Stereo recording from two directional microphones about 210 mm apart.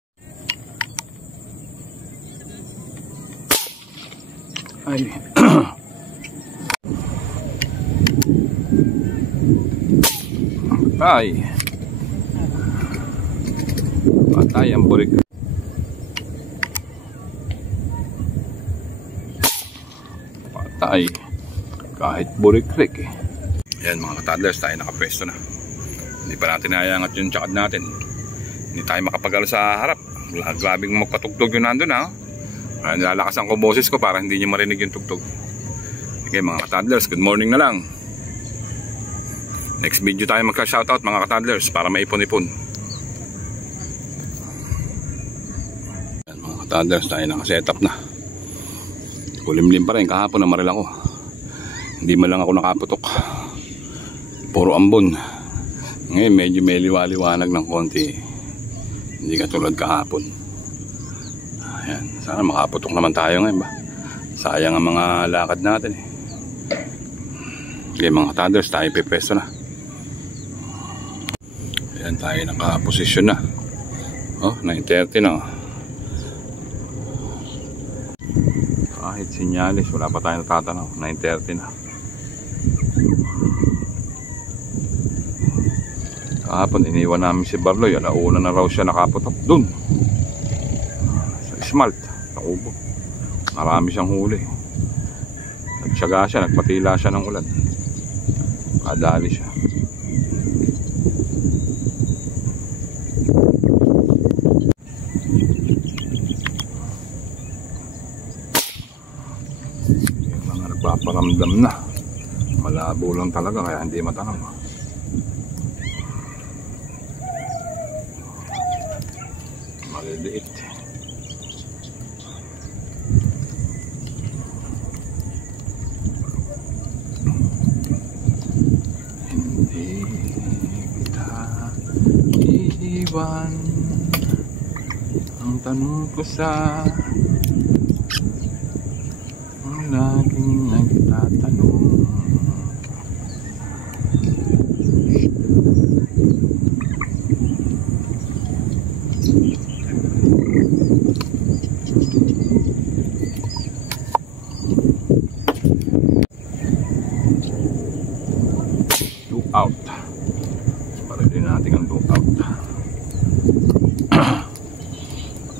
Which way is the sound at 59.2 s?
Centre (ahead or behind).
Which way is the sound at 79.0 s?
Centre (ahead or behind).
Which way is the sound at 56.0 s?
25° left (ahead or behind).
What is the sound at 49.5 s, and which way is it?
Speech, 25° right (ahead or behind).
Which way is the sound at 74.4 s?
10° right (ahead or behind).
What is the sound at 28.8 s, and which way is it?
Speech, 15° right (ahead or behind).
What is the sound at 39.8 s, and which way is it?
Speech, 15° right (ahead or behind).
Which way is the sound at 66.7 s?
15° left (ahead or behind).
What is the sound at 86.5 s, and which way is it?
Speech, centre (ahead or behind).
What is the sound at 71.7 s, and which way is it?
Speech, centre (ahead or behind).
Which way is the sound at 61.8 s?
5° left (ahead or behind).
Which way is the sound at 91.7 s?
Centre (ahead or behind).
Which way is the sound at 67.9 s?
10° right (ahead or behind).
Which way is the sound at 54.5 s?
10° left (ahead or behind).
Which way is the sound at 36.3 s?
10° right (ahead or behind).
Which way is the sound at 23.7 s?
5° right (ahead or behind).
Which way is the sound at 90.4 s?
55° left (ahead or behind).